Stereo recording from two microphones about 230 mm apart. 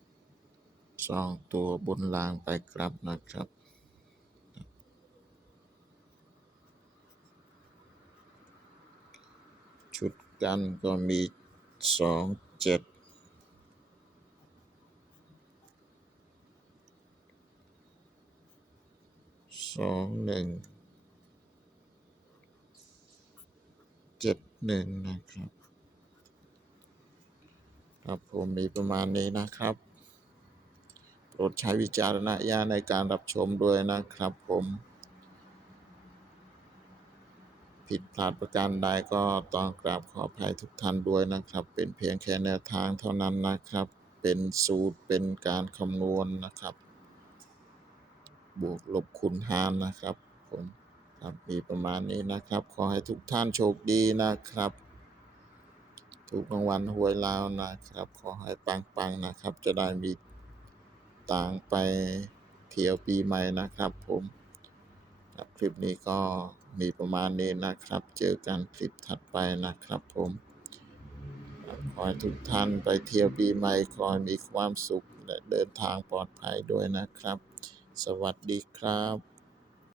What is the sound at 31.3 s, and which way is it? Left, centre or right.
Speech, centre.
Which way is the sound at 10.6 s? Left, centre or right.
Centre.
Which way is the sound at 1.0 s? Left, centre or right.
Centre.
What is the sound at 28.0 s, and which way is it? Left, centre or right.
Speech, centre.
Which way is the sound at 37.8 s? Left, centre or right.
Centre.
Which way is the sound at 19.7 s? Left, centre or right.
Centre.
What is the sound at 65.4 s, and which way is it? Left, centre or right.
Speech, centre.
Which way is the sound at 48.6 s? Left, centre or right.
Centre.